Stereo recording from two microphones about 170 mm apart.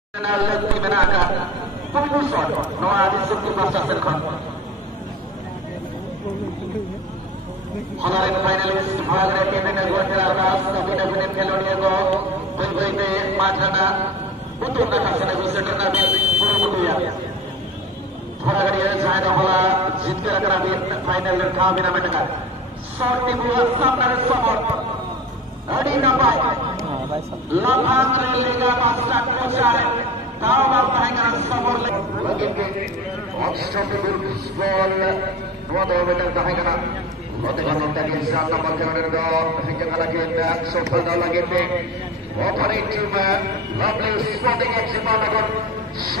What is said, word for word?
الذي بناك كمبوسون نوادي سكي بساتن خان हमारे फाइनलिस्ट भाग रहे केंद्र का गोल तेरा आकाश सभी नवीन खिलाड़ियों को कोई कोई पे माचना उतो ना खासने को सेटर ना भी पूरा मुटिया थोड़ा करिए शायद हमारा जीत के रखना भी फाइनल में खा भी ना में टका शॉट टी बुआ सामने सपोर्ट अड़ी ना पाए लाभांग रेलेगा मास्टर कोचा है ताऊ बात पाएंगे ना सपोर्ट लेकिन के obstacle ball dua dua meter dahaga na ote kan tadi inshallah bakal ada hingga lagi nak sofal lagi ni opening team lovely spotting action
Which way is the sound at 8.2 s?
35° right (ahead or behind).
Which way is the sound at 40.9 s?
60° right (ahead or behind).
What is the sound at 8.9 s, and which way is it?
A man's voice, 10° right (ahead or behind).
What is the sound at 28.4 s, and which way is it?
A man's voice, 40° right (ahead or behind).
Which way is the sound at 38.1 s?
60° right (ahead or behind).